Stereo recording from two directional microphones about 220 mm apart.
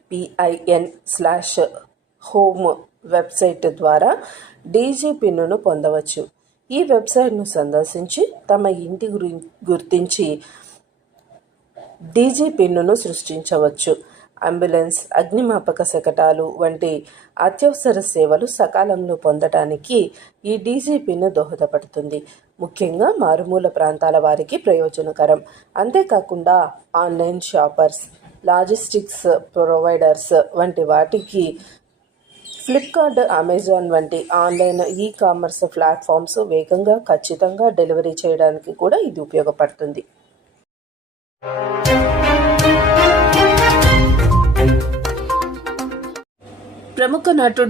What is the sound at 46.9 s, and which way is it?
Speech, 20° right (ahead or behind).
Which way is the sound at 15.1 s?
45° right (ahead or behind).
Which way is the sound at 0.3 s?
45° right (ahead or behind).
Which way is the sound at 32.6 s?
55° right (ahead or behind).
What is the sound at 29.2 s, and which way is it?
Speech, 40° right (ahead or behind).